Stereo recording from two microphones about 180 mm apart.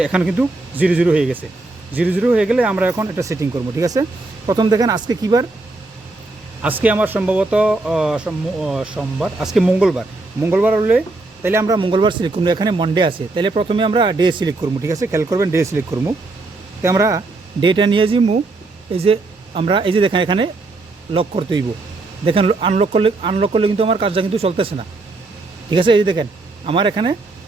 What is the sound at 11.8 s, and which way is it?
Speech, 25° right (ahead or behind).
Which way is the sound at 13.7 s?
25° right (ahead or behind).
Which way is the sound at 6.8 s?
10° right (ahead or behind).